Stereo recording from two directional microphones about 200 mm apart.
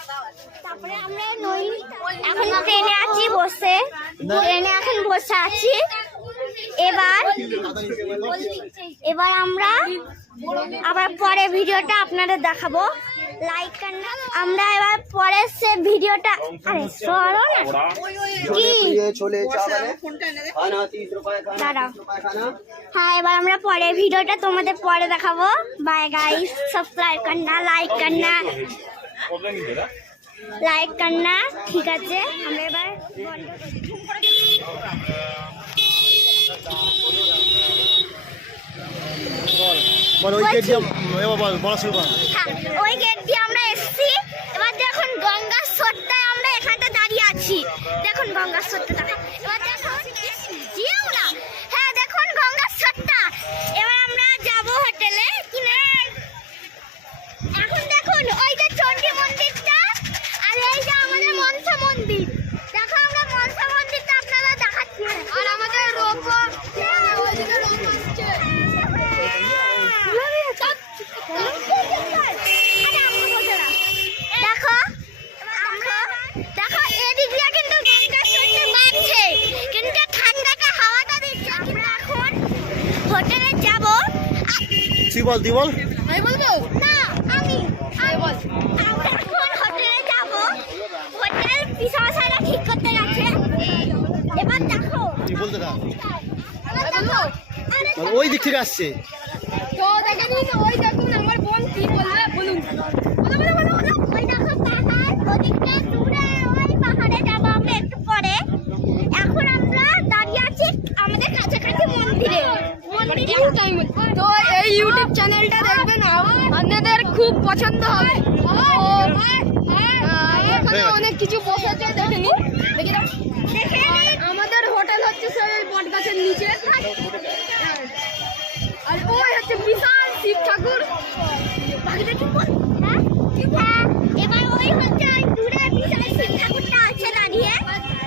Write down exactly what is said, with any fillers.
তারপরে আমরা নই এখন ট্রেনে আছি বসে ট্রেনে এখন বসে আছি এবার এবার আমরা আবার পরে ভিডিওটা আপনাদের দেখাবো লাইক করনা আমরা এবার পরে সে ভিডিওটা আরে সরো না কি চলে যাবে খানা तीस रुपए खाना হ্যাঁ এবার আমরা পরে ভিডিওটা তোমাদের পরে দেখাবো বাই গাইস সাবস্ক্রাইব করনা লাইক করনা লাইক করনা ঠিক আছে আমরা এবার বল ওই গেট দিয়ে বল বল শুরু কর হ্যাঁ ওই গেট দিয়ে আমরা এসেছি এবার দেখুন গঙ্গার স্রোতটায় আমরা এখানটা দাঁড়িয়ে আছি দেখুন গঙ্গার স্রোতটা দেখো এবার দেখুন জিও না হ্যাঁ দেখুন গঙ্গার স্রোতটা এবার আমরা যাব হোটেলে কিনা এখন দেখুন ওই যে চণ্ডী মন্দিরটা আর এই যে আমাদের মনসা মন্দির দেখো আমরা মনসা মন্দিরটা আপনারা দেখাচ্ছি আর আমাদের রোপো ওইদিকে রোপ আসছে দেখো আমরা দেখো এদিক দিয়ে কিন্তু গঙ্গার স্রোতটা মারছে কিন্তু ঠান্ডাটা হাওয়াটা দিচ্ছে আমরা এখন হোটেলে যাব তুই বল তুই বল আমি বলবো না আমি আমি বল আমরা এখন হোটেলে যাব হোটেল পিছাসারা ঠিক করতে গেছে এবার দেখো তুই বলতে দাও ওই দিক থেকে আসছে তো দেখে নিন ওই দেখুন আমার বোন কি বলবে বলুন বলো বলো বলো ওই দেখো পাহাড় ওদিকটা দূরে ওই পাহাড়ে যাব আমরা একটু পরে এখন আমরা দাঁড়িয়ে আছি আমাদের কাছাকাছি মন্দিরে মন্দিরে টাইম তো এই ইউটিউব চ্যানেলটা দেখবেন আপনাদের খুব পছন্দ হবে এখানে অনেক কিছু বসেছে দেখে নিন দেখে দেখে আমাদের হোটেল হচ্ছে সেই বটগাছের নিচে আর ওই হচ্ছে বিশাল শিব ঠাকুর বাকিটা কি বল হ্যাঁ এবার ওই হচ্ছে দূরে বিশাল শিব ঠাকুরটা আছে দাঁড়িয়ে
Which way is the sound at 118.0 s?
35° left (ahead or behind).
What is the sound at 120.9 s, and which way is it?
Speech, 20° right (ahead or behind).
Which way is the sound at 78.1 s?
45° right (ahead or behind).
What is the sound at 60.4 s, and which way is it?
Children playing, 25° right (ahead or behind).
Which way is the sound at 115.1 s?
25° left (ahead or behind).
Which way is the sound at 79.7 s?
35° right (ahead or behind).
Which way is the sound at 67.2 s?
30° left (ahead or behind).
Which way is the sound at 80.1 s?
10° right (ahead or behind).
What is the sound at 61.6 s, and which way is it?
Children playing, 20° left (ahead or behind).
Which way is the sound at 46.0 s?
10° right (ahead or behind).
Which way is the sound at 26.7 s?
5° right (ahead or behind).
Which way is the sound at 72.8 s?
30° left (ahead or behind).